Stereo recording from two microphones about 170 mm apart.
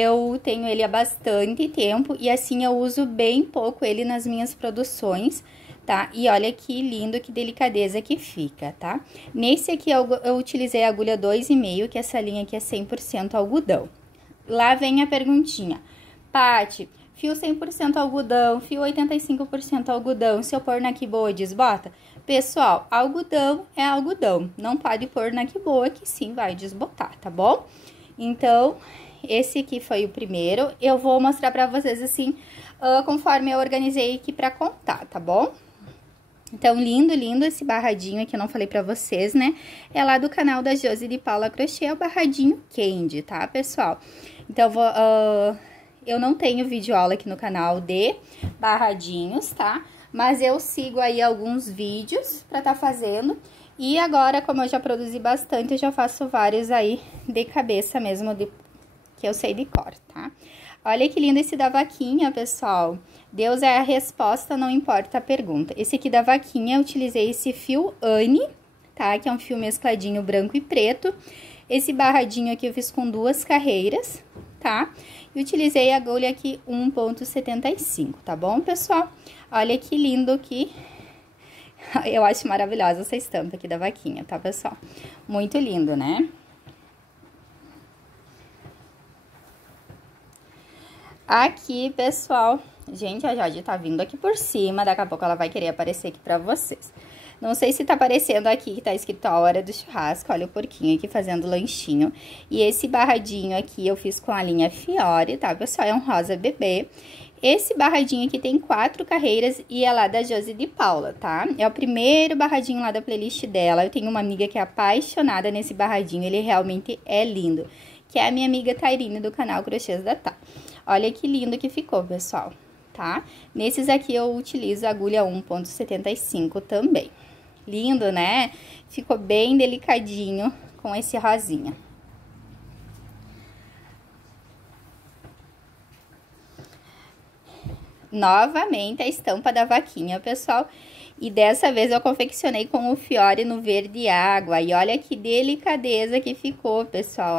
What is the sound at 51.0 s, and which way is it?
A woman's voice, centre (ahead or behind).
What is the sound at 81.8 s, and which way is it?
A woman's voice, centre (ahead or behind).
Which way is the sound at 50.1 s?
10° right (ahead or behind).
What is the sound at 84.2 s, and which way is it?
A woman's voice, 5° left (ahead or behind).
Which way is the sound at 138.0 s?
Centre (ahead or behind).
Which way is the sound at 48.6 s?
20° left (ahead or behind).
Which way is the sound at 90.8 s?
Centre (ahead or behind).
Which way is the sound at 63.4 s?
Centre (ahead or behind).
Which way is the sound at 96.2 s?
10° left (ahead or behind).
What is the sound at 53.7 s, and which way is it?
A woman's voice, centre (ahead or behind).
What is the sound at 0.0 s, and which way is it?
A woman's voice, 5° left (ahead or behind).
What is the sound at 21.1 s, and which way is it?
A woman's voice, centre (ahead or behind).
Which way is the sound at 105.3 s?
5° left (ahead or behind).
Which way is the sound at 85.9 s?
25° left (ahead or behind).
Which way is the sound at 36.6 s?
Centre (ahead or behind).